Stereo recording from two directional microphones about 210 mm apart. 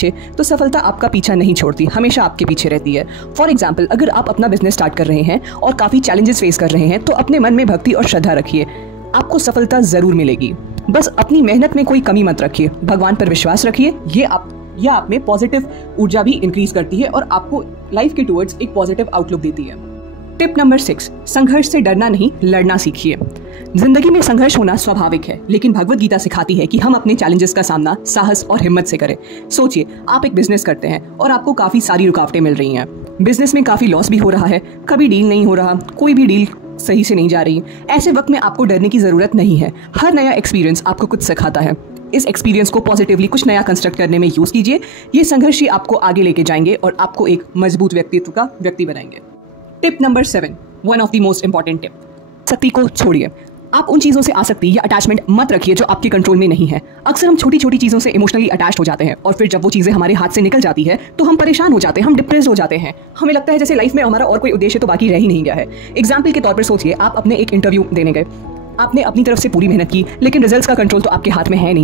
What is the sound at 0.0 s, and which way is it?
Speech, 45° right (ahead or behind).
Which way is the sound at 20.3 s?
45° right (ahead or behind).